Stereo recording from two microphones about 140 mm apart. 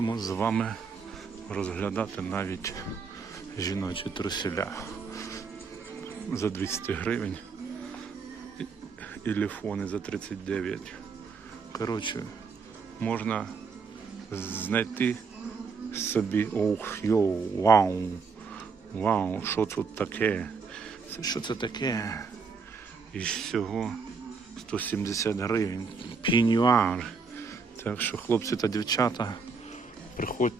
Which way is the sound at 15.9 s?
15° left (ahead or behind).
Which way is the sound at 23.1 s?
5° left (ahead or behind).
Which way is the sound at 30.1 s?
85° left.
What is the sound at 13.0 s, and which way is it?
Speech, 10° left (ahead or behind).